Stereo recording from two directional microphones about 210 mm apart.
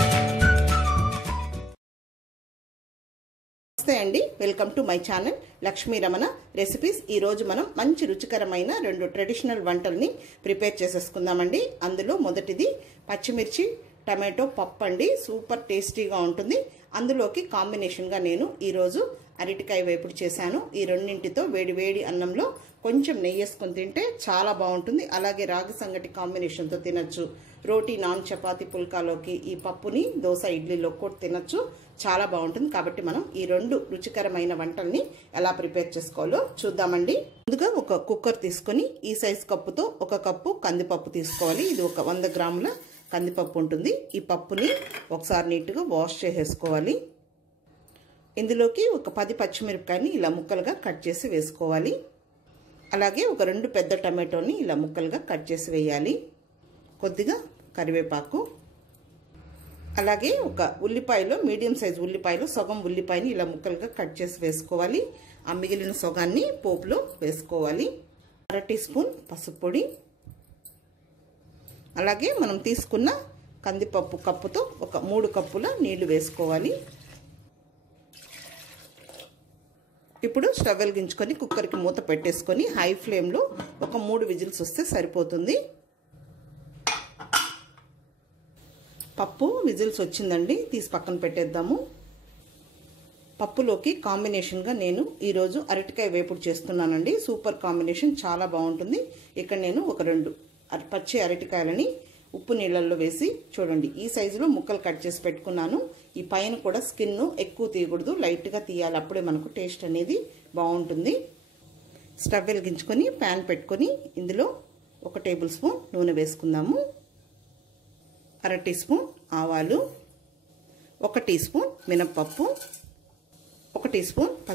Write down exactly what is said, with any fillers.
నమస్తే అండి, welcome to my channel Lakshmi Ramana recipes. ఈ రోజు మనం మంచి రుచికరమైన రెండు ట్రెడిషనల్ వంటల్ని ప్రిపేర్ చేసేసుకుందామండి. అందులో మొదటిది పచ్చిమిర్చి టమాటో పప్పు అండి. సూపర్ టేస్టీగా ఉంటుంది. అందులోకి కాంబినేషన్గా నేను ఈరోజు అరటికాయ వేపుడు చేశాను. ఈ రెండింటితో వేడి వేడి అన్నంలో కొంచెం నెయ్యి వేసుకొని తింటే చాలా బాగుంటుంది. అలాగే రాగి సంగటి కాంబినేషన్తో తినచ్చు. రోటీ, నాన్, చపాతీ, పుల్కాలోకి ఈ పప్పుని దోశ, ఇడ్లీలో కూడా తినచ్చు. చాలా బాగుంటుంది. కాబట్టి మనం ఈ రెండు రుచికరమైన వంటల్ని ఎలా ప్రిపేర్ చేసుకోవాలో చూద్దామండి. ముందుగా ఒక కుక్కర్ తీసుకొని ఈ సైజ్ కప్పుతో ఒక కప్పు కందిపప్పు తీసుకోవాలి. ఇది ఒక వంద గ్రాముల కందిపప్పు ఉంటుంది. ఈ పప్పుని ఒకసారి నీట్గా వాష్ చేసేసుకోవాలి. ఇందులోకి ఒక పది పచ్చిమిరపకాయని ఇలా ముక్కలుగా కట్ చేసి వేసుకోవాలి. అలాగే ఒక రెండు పెద్ద టమాటోని ఇలా ముక్కలుగా కట్ చేసి వేయాలి. కొద్దిగా కరివేపాకు, అలాగే ఒక ఉల్లిపాయలో మీడియం సైజ్ ఉల్లిపాయలు సగం ఉల్లిపాయని ఇలా ముక్కలుగా కట్ చేసి వేసుకోవాలి. ఆ మిగిలిన సగాన్ని పోపులో వేసుకోవాలి. అర టీ స్పూన్ పసుపు పొడి, అలాగే మనం తీసుకున్న కందిపప్పు కప్పుతో ఒక మూడు కప్పుల నీళ్లు వేసుకోవాలి. ఇప్పుడు స్టవ్ వెలిగించుకొని కుక్కర్కి మూత పెట్టేసుకొని హై ఫ్లేమ్లో ఒక మూడు విజిల్స్ వస్తే సరిపోతుంది. పప్పు విజిల్స్ వచ్చిందండి, తీసి పక్కన పెట్టేద్దాము. పప్పులోకి కాంబినేషన్గా నేను ఈరోజు అరటికాయ వేపుడు చేస్తున్నానండి. సూపర్ కాంబినేషన్, చాలా బాగుంటుంది. ఇక్కడ నేను ఒక రెండు పచ్చి అరటికాయలని ఉప్పు నీళ్ళల్లో వేసి చూడండి ఈ సైజులో ముక్కలు కట్ చేసి పెట్టుకున్నాను. ఈ పైన కూడా స్కిన్ ఎక్కువ తీయకూడదు, లైట్గా తీయాలి. అప్పుడే మనకు టేస్ట్ అనేది బాగుంటుంది. స్టవ్ వెలిగించుకొని ప్యాన్ పెట్టుకొని ఇందులో ఒక టేబుల్ స్పూన్ నూనె వేసుకుందాము. అర టీ స్పూన్ ఆవాలు, ఒక టీ స్పూన్ మినప్పప్పు, ఒక టీ స్పూన్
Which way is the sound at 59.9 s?
35° right (ahead or behind).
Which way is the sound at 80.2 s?
40° right (ahead or behind).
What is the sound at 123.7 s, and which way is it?
A woman's voice, 35° right (ahead or behind).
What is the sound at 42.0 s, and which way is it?
Speech, 30° right (ahead or behind).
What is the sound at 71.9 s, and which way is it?
Speech, 35° right (ahead or behind).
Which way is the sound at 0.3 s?
Centre (ahead or behind).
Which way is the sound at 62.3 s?
30° right (ahead or behind).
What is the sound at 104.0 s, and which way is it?
A woman's voice, 25° right (ahead or behind).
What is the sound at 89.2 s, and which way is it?
Speech, 30° right (ahead or behind).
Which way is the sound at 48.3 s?
35° right (ahead or behind).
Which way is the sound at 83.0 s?
35° right (ahead or behind).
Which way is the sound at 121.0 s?
40° right (ahead or behind).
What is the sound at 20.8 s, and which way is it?
A woman's voice, 35° right (ahead or behind).